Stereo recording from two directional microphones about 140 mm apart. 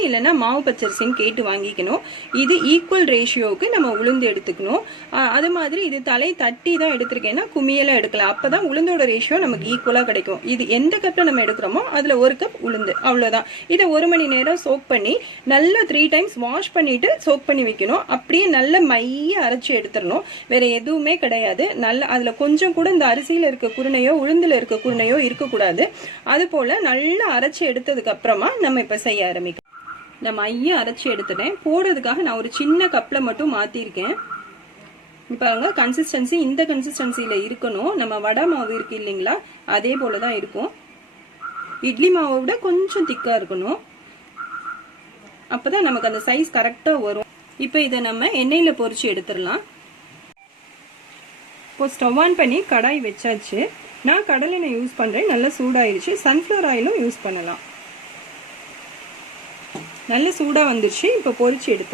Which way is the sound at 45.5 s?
35° right (ahead or behind).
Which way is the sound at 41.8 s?
30° right (ahead or behind).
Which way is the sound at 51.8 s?
55° right (ahead or behind).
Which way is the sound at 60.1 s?
55° right (ahead or behind).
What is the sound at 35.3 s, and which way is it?
Speech, 35° right (ahead or behind).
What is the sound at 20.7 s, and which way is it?
Speech, 35° right (ahead or behind).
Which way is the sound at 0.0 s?
35° right (ahead or behind).